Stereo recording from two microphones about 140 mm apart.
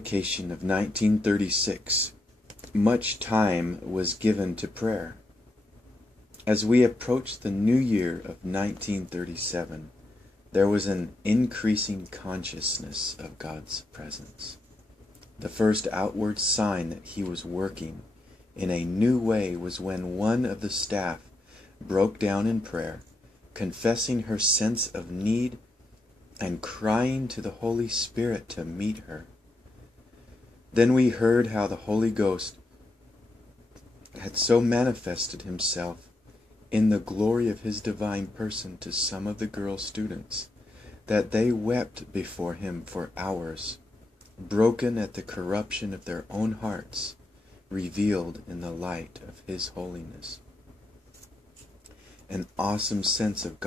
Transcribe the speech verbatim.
Of nineteen thirty-six, much time was given to prayer. As we approached the new year of nineteen thirty-seven, there was an increasing consciousness of God's presence. The first outward sign that He was working in a new way was when one of the staff broke down in prayer, confessing her sense of need and crying to the Holy Spirit to meet her. Then we heard how the Holy Ghost had so manifested Himself in the glory of His divine person to some of the girl students that they wept before Him for hours, broken at the corruption of their own hearts, revealed in the light of His holiness. An awesome sense of God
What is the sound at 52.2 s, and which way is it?
Speech, 10° right (ahead or behind).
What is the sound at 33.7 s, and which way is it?
Writing, 10° right (ahead or behind).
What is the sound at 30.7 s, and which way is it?
Speech, 5° right (ahead or behind).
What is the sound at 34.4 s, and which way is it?
Speech, 5° right (ahead or behind).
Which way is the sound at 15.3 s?
5° right (ahead or behind).